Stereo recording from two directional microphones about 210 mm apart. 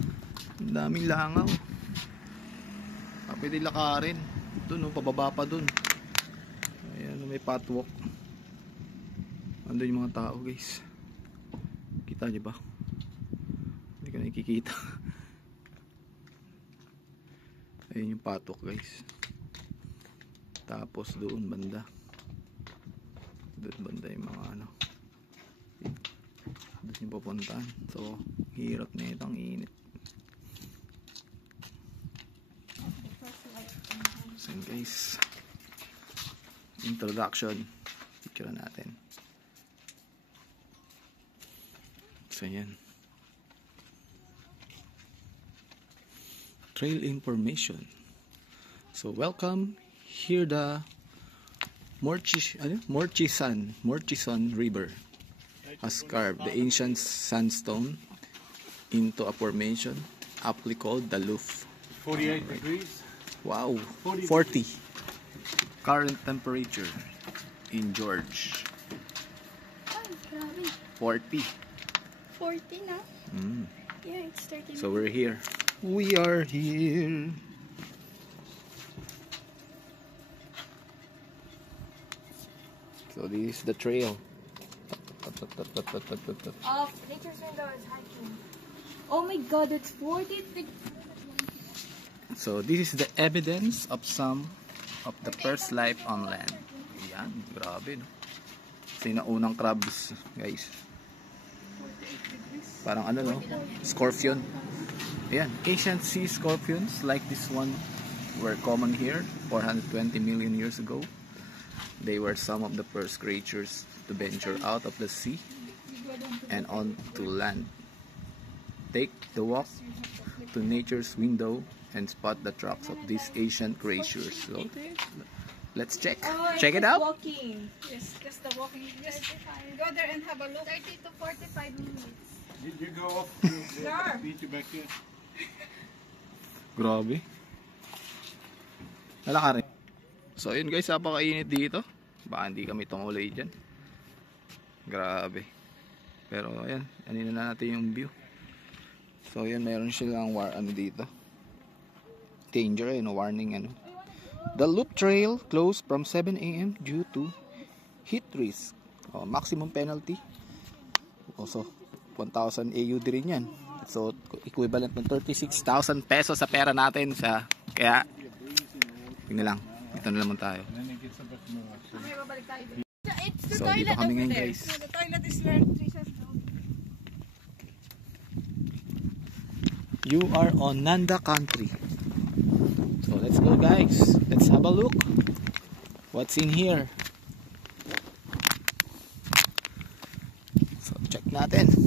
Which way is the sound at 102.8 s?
10° right (ahead or behind).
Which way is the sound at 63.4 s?
20° right (ahead or behind).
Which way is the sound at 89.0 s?
25° right (ahead or behind).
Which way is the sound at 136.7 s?
25° right (ahead or behind).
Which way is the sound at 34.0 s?
10° right (ahead or behind).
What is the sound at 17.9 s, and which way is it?
Speech, centre (ahead or behind).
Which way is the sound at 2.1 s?
Centre (ahead or behind).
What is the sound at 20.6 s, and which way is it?
Speech, centre (ahead or behind).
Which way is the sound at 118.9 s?
15° right (ahead or behind).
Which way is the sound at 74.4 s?
5° right (ahead or behind).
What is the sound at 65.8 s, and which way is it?
Speech, 5° right (ahead or behind).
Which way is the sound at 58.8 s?
25° right (ahead or behind).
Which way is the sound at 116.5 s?
10° right (ahead or behind).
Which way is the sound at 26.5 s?
30° right (ahead or behind).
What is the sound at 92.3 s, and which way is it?
Speech, 15° right (ahead or behind).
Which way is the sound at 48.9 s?
25° right (ahead or behind).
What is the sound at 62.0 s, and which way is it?
Speech, 5° right (ahead or behind).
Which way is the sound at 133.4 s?
Centre (ahead or behind).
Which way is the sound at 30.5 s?
25° right (ahead or behind).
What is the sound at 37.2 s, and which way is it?
Speech, 15° right (ahead or behind).